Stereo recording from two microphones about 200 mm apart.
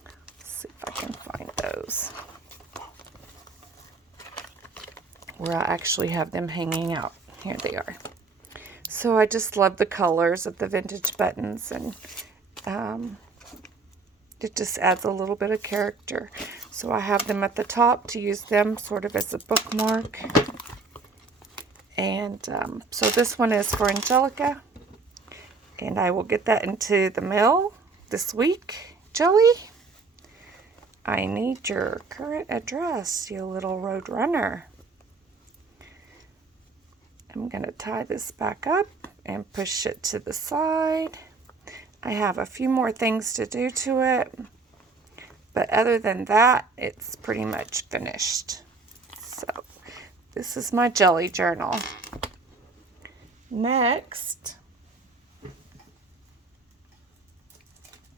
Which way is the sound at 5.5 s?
15° right (ahead or behind).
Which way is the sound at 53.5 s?
30° right (ahead or behind).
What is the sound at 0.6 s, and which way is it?
Chopping, 10° right (ahead or behind).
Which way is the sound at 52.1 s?
5° left (ahead or behind).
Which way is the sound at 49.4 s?
15° right (ahead or behind).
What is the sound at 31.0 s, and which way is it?
Speech, 10° right (ahead or behind).